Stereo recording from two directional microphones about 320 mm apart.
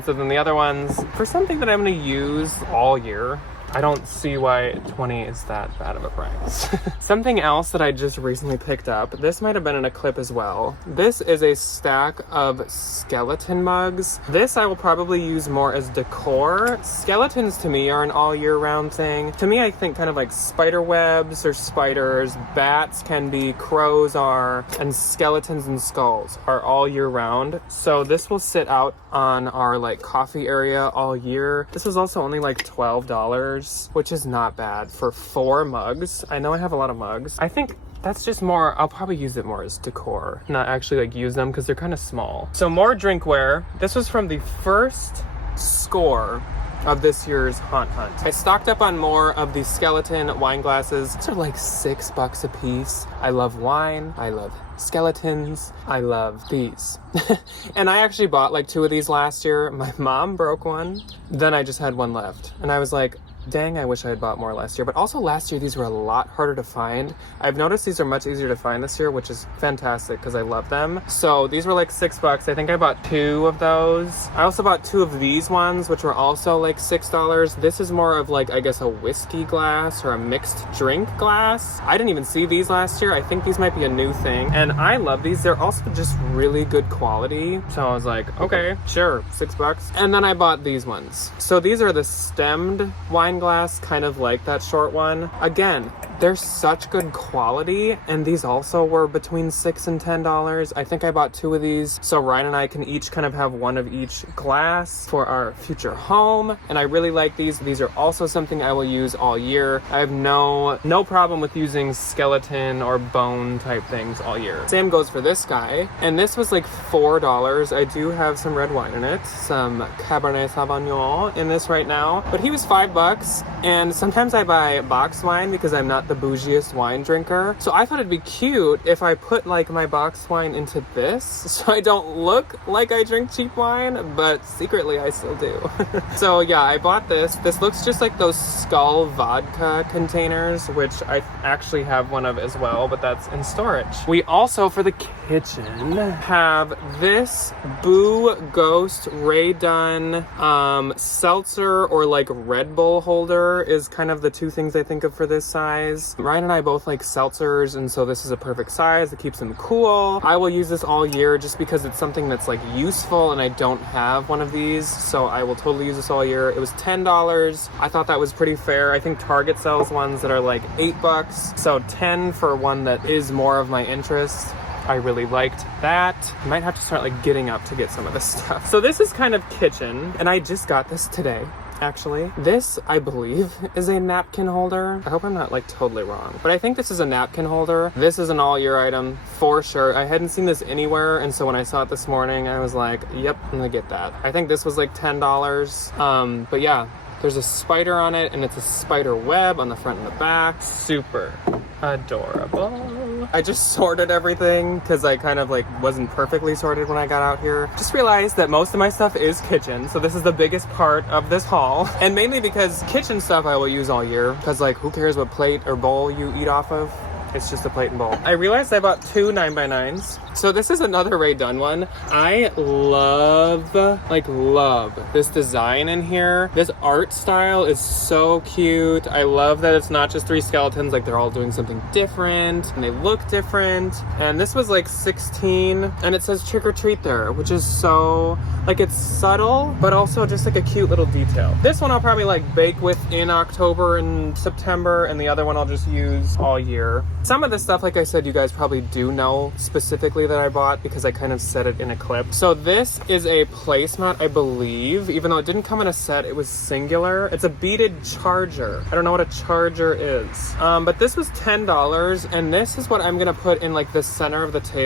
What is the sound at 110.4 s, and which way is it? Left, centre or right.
Speech, centre.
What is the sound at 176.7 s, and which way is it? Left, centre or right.
Speech, centre.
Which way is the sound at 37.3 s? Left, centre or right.
Centre.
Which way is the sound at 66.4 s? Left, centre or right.
Centre.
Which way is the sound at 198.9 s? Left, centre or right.
Centre.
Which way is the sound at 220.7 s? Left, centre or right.
Centre.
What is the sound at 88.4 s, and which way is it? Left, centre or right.
Speech, centre.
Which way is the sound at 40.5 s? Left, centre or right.
Centre.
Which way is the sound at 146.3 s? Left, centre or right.
Centre.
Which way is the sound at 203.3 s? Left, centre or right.
Centre.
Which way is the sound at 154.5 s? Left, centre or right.
Centre.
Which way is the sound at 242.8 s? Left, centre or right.
Centre.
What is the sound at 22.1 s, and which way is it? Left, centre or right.
Speech, centre.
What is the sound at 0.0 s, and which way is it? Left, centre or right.
Speech, centre.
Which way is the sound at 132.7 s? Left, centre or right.
Centre.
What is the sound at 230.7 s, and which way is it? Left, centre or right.
Speech, centre.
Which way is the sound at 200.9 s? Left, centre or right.
Centre.